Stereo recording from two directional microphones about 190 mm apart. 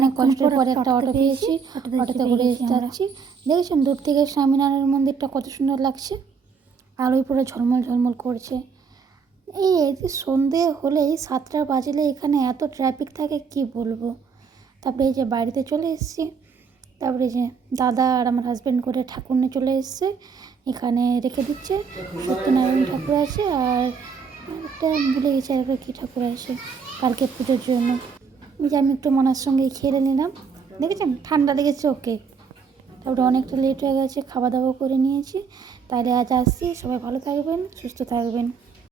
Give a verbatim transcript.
অনেক কষ্টের পরে একটা অটো পেয়েছি, অটোতে করে যাচ্ছি। দেখেছেন দূর থেকে স্বামীনারায়ণ মন্দিরটা কত সুন্দর লাগছে, আলোয় পুরো ঝলমল ঝলমল করছে। এই যে সন্ধে হলেই সাতটা বাজলে এখানে এত ট্রাফিক থাকে কি বলবো। তারপরে এই যে বাড়িতে চলে এসেছি, তারপরে যে দাদা আর আমার হাজব্যান্ড করে ঠাকুর নিয়ে চলে এসছে, এখানে রেখে দিচ্ছে। সত্যনারায়ণ ঠাকুর আছে আর একটা ভুলে গেছে একটা কী ঠাকুর আছে কালকে পুজোর জন্য। যে আমি একটু মনার সঙ্গে খেলে নিলাম, দেখেছেন ঠান্ডা লেগেছে ওকে। তারপরে অনেকটা লেট হয়ে গেছে, খাওয়া দাওয়া করে নিয়েছি। তাহলে আজ আসছি, সবাই ভালো থাকবেন, সুস্থ থাকবেন।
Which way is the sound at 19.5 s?
20° right (ahead or behind).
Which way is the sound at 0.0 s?
20° right (ahead or behind).